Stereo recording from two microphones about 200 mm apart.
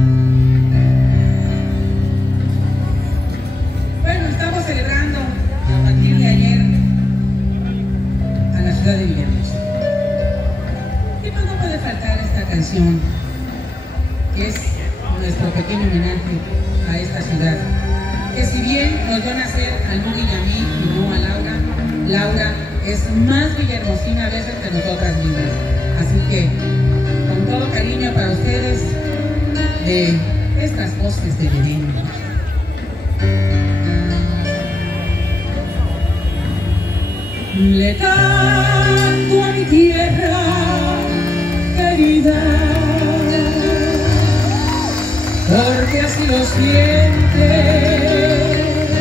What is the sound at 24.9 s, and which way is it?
Speech, 5° left (ahead or behind).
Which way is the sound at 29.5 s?
15° right (ahead or behind).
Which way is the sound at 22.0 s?
15° right (ahead or behind).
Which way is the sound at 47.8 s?
15° right (ahead or behind).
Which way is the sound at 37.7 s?
15° right (ahead or behind).